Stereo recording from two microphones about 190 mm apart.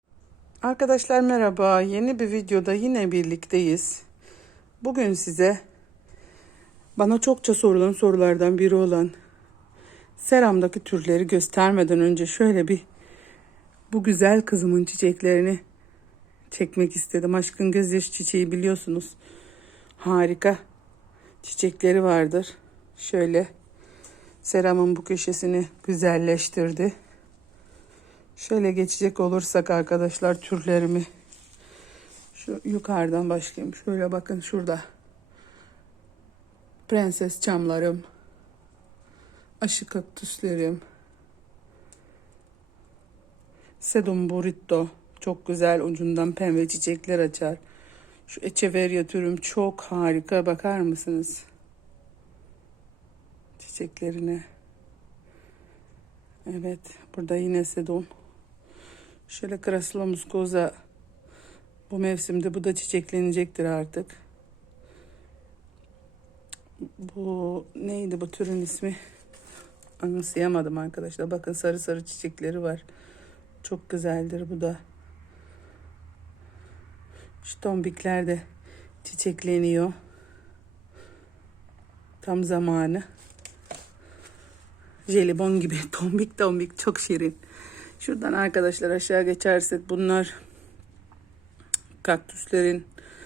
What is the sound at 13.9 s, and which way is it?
Speech, 10° right (ahead or behind).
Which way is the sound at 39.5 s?
20° right (ahead or behind).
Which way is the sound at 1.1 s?
Centre (ahead or behind).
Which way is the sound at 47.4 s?
15° right (ahead or behind).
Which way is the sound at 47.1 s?
10° right (ahead or behind).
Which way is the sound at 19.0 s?
35° left (ahead or behind).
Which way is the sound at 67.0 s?
Centre (ahead or behind).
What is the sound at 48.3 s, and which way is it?
Speech, 10° right (ahead or behind).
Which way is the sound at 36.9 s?
20° right (ahead or behind).